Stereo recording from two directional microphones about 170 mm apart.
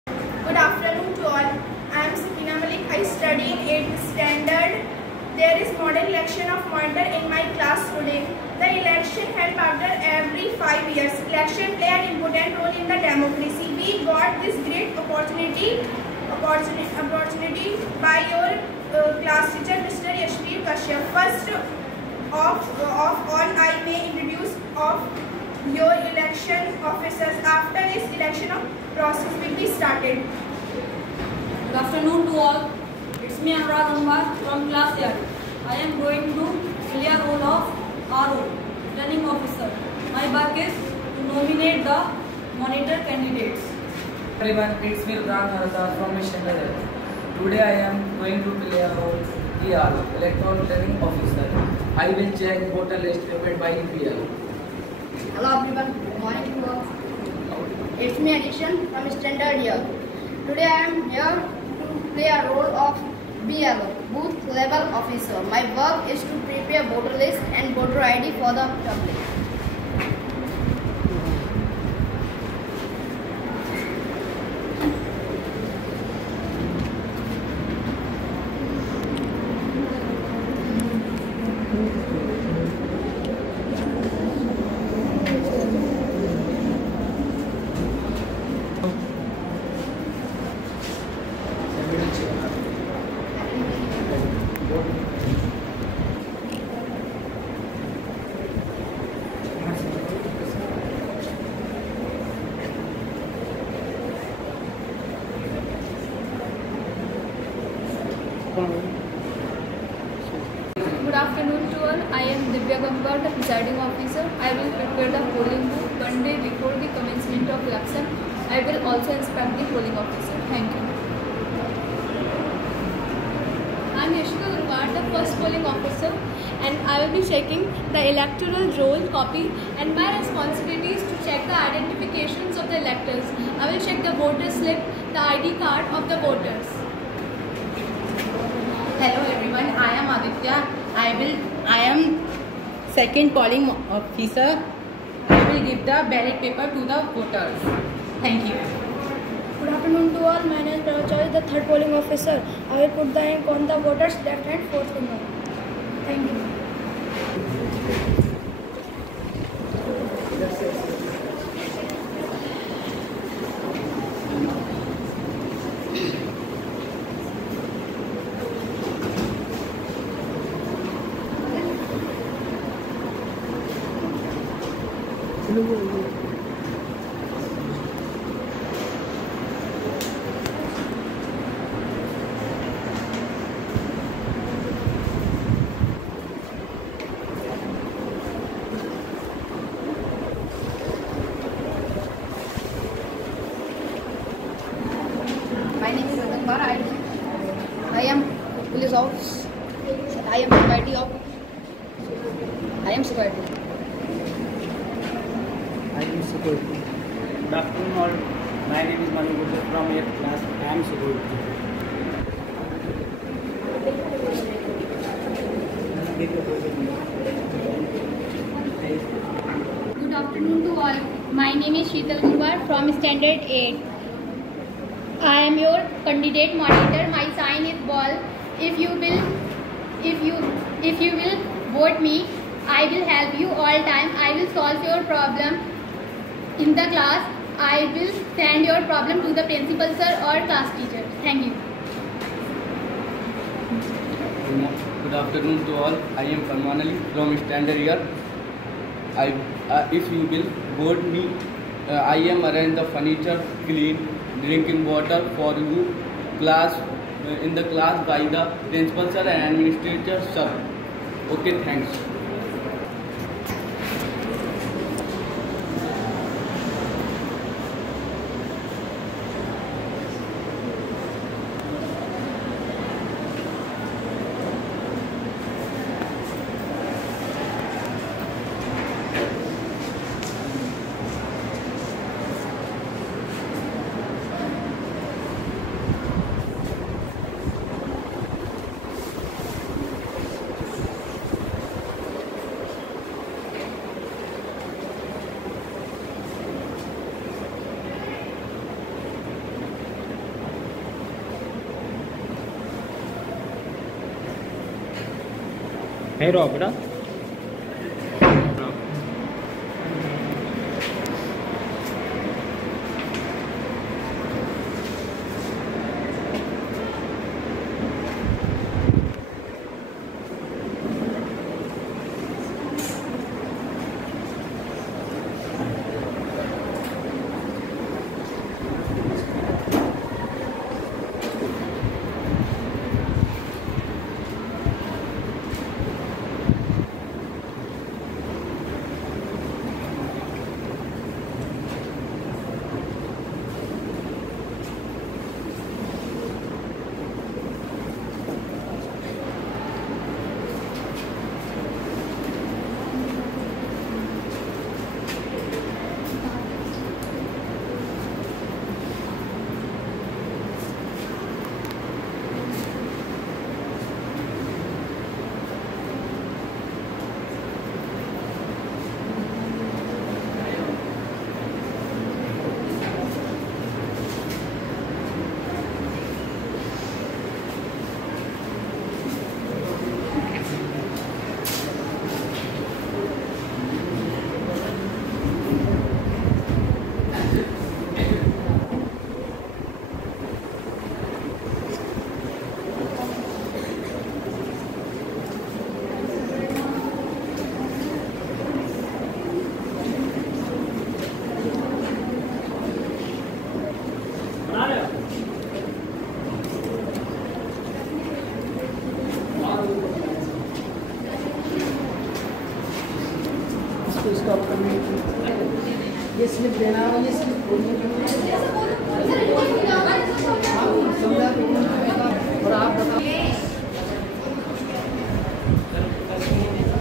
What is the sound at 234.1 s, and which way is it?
A woman's voice, 25° right (ahead or behind).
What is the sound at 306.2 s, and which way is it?
A man's voice, 5° right (ahead or behind).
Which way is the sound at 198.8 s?
30° right (ahead or behind).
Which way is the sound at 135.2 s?
30° right (ahead or behind).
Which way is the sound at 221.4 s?
30° right (ahead or behind).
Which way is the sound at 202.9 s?
35° right (ahead or behind).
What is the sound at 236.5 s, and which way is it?
A woman's voice, 25° right (ahead or behind).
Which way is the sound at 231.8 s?
25° right (ahead or behind).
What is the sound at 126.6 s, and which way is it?
A woman's voice, 30° right (ahead or behind).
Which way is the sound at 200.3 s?
40° right (ahead or behind).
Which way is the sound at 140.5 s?
30° right (ahead or behind).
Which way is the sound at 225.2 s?
45° right (ahead or behind).